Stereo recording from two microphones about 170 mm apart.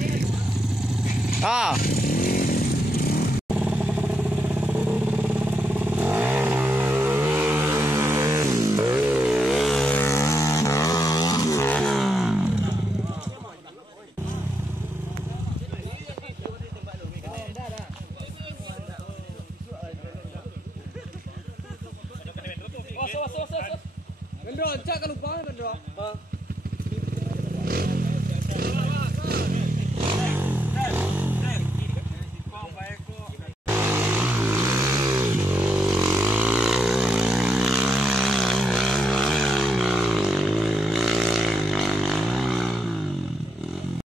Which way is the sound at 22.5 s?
50° left (ahead or behind).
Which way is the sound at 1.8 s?
55° left (ahead or behind).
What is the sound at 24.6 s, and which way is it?
Speech, 65° left (ahead or behind).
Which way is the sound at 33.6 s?
10° right (ahead or behind).